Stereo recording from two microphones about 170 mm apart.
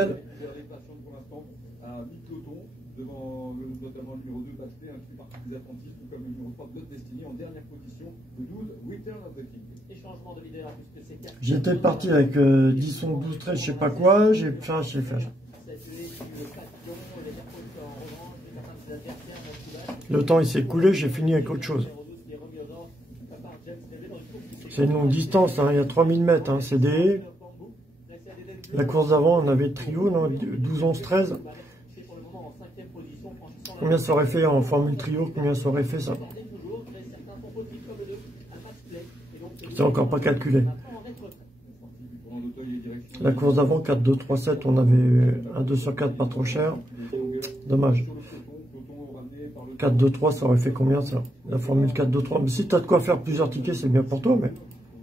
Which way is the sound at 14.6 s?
20° right (ahead or behind).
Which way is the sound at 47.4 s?
15° right (ahead or behind).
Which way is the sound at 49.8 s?
15° right (ahead or behind).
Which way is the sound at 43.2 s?
15° right (ahead or behind).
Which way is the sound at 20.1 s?
5° right (ahead or behind).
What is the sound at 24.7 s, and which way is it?
A man's voice, 10° right (ahead or behind).